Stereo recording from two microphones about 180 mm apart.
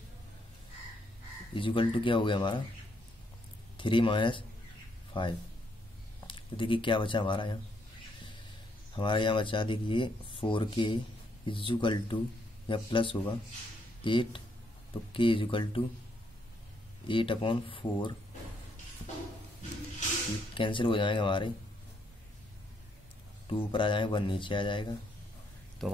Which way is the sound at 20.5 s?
30° left (ahead or behind).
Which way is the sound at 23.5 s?
30° left (ahead or behind).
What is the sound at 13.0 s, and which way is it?
Speech, 25° left (ahead or behind).